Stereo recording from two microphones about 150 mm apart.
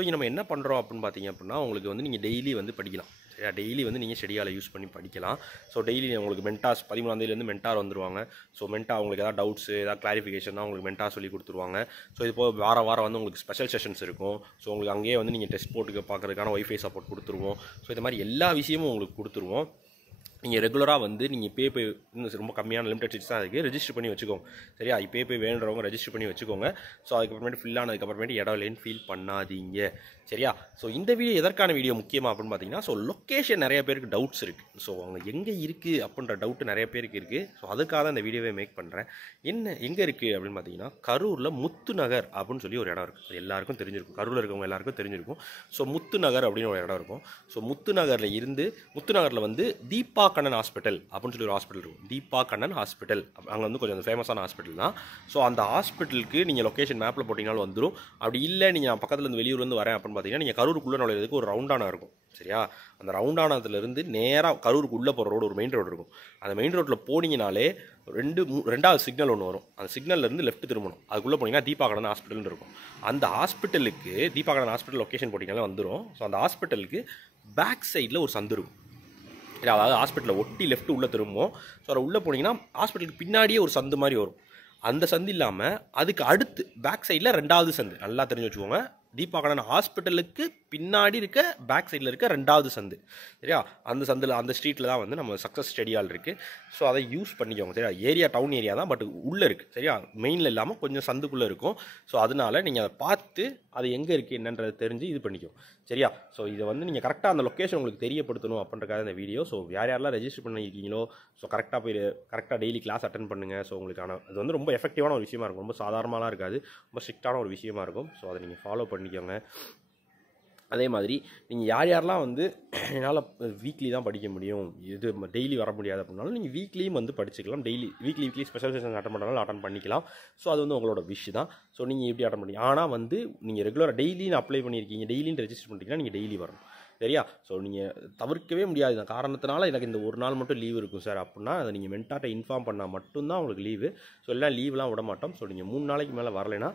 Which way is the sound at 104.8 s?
5° left (ahead or behind).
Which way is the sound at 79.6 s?
10° left (ahead or behind).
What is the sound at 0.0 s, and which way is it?
Speech, 10° left (ahead or behind).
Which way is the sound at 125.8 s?
5° left (ahead or behind).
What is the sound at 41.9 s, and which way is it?
A man's voice, 10° left (ahead or behind).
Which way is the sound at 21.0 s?
10° left (ahead or behind).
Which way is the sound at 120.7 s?
5° left (ahead or behind).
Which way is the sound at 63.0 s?
5° left (ahead or behind).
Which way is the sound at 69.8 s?
10° left (ahead or behind).